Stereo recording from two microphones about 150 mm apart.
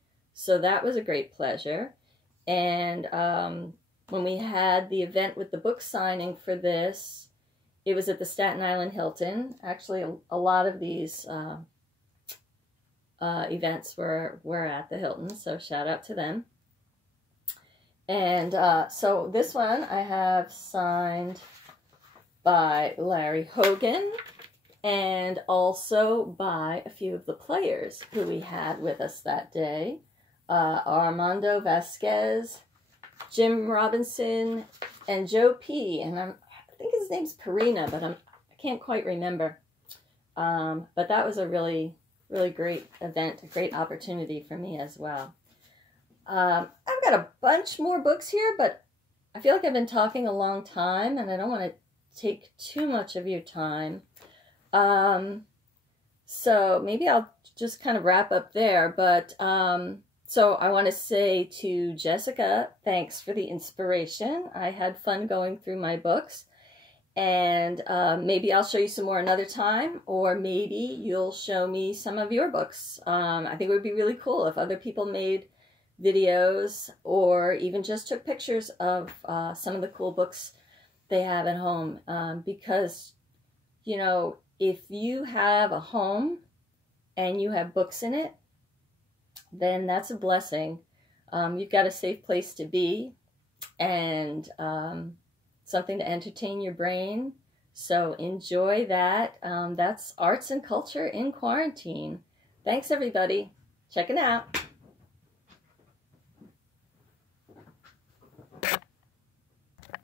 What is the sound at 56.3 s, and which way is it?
Speech, 30° right (ahead or behind).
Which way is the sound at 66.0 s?
30° right (ahead or behind).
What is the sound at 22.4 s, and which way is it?
Speech, 30° right (ahead or behind).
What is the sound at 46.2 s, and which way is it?
Speech, 30° right (ahead or behind).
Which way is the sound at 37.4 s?
35° right (ahead or behind).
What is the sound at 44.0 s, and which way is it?
Speech, 30° right (ahead or behind).